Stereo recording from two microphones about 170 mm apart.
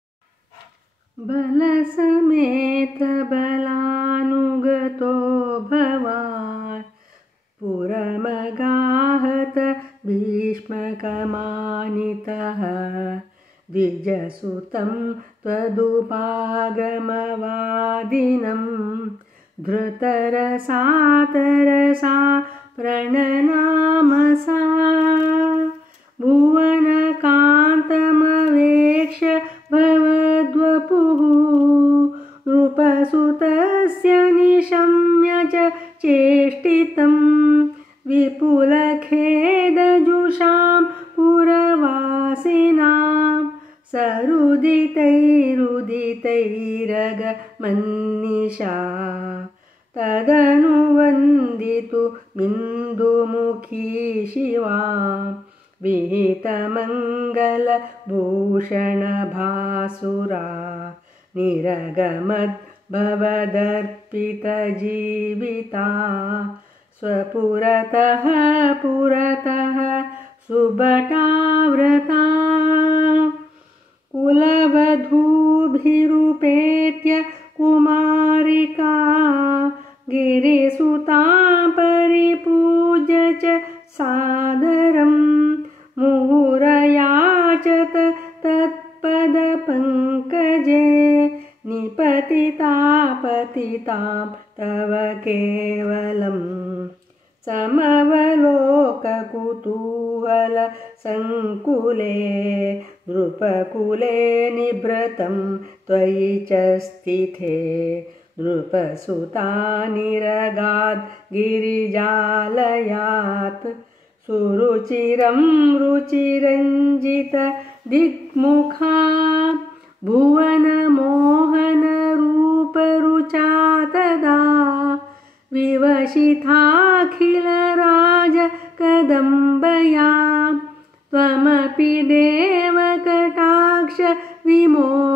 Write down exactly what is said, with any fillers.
बलसमेत बलानुगतो भवान् पुरमगाहत भीष्मकमानितः द्विजसुतं त्वदुपागमवादिनं धृतरसातरसा प्रणनामसा भुवनकान्तमवेक्ष्य भवद्वपुः नृपसुतस्य निशम्य च चेष्टितं विपुलखेदजुषां पुरवासिनां सरुदितैरुदितैरगमन्निशा तदनुवन्दितु बिन्दुमुखी शिवां विहितमङ्गलभूषणभासुरा निरगमद्भवदर्पितजीविता स्वपुरतः पुरतः सुभटाव्रता कुलवधूभिरुपेत्य कुमारिका गिरिसुतां परिपूज्य च सादरं मुहुरयाचत तत्पदपङ्कजे निपतिता पतितां तव केवलं समवलोककुतूहलसङ्कुले नृपकुले निभृतं त्वयि च स्थिते नृपसुता निरगाद् गिरिजालयात् सुरुचिरं रुचिरञ्जित दिग्मुखा भुवनमोहनरूपरुचा तदा विवशिताखिलराजकदम्बया त्वमपि देवकटाक्ष विमो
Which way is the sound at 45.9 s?
5° right (ahead or behind).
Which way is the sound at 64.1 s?
55° right (ahead or behind).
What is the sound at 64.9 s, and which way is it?
Speech, 10° right (ahead or behind).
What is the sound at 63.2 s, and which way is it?
Humming, 55° right (ahead or behind).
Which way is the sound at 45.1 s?
10° right (ahead or behind).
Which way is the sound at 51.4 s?
10° right (ahead or behind).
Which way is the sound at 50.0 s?
55° right (ahead or behind).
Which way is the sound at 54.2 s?
5° right (ahead or behind).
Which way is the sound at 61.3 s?
5° right (ahead or behind).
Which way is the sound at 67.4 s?
5° right (ahead or behind).